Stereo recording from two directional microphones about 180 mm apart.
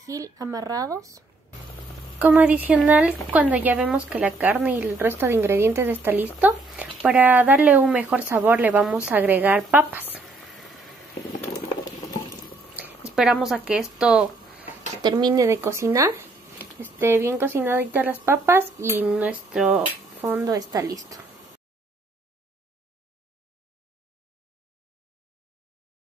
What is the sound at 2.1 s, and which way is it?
Speech, 10° right (ahead or behind).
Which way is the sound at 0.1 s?
15° right (ahead or behind).